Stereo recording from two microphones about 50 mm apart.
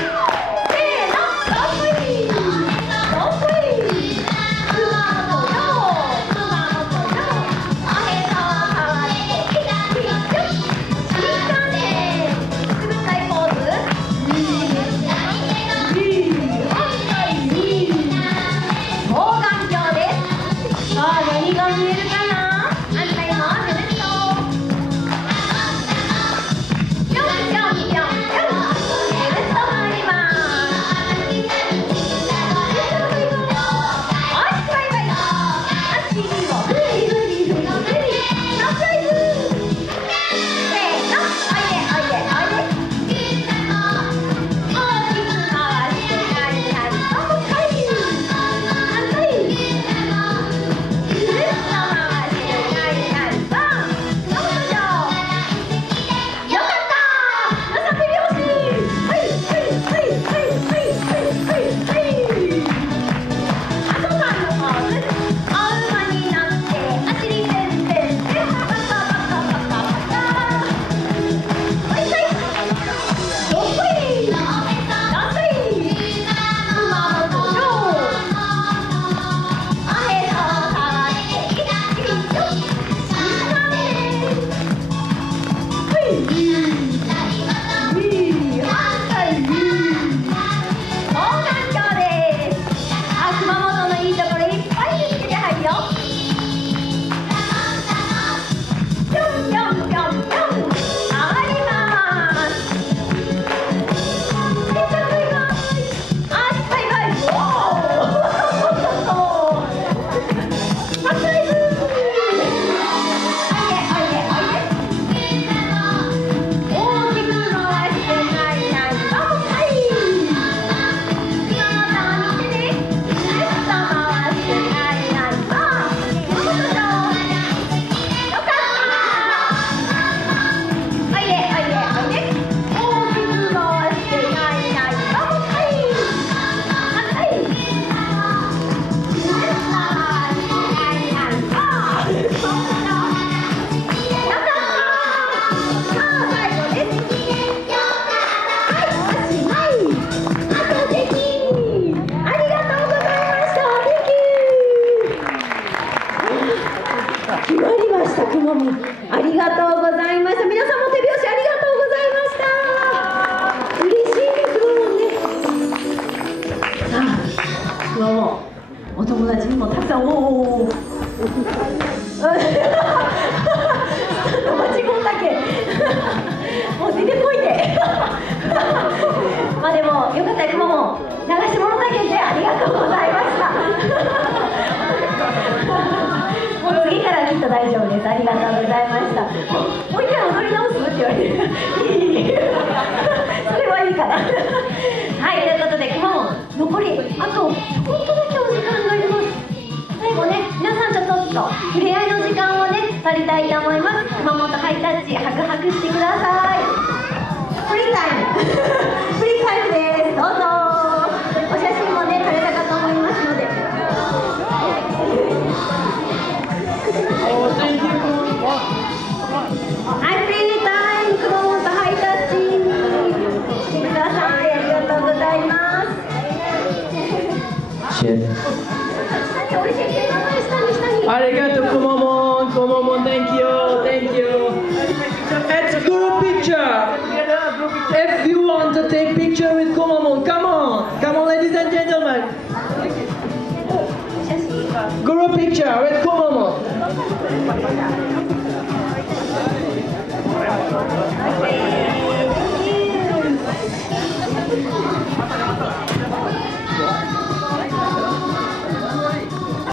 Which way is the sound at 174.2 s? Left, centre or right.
Centre.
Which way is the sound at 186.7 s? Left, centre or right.
Right.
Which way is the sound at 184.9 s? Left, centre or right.
Right.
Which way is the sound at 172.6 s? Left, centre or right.
Centre.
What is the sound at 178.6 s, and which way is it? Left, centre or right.
Music, right.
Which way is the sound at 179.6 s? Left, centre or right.
Right.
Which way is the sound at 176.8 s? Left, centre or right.
Right.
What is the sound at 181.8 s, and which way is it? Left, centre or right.
Chatter, right.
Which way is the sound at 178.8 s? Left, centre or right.
Right.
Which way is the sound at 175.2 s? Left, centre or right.
Centre.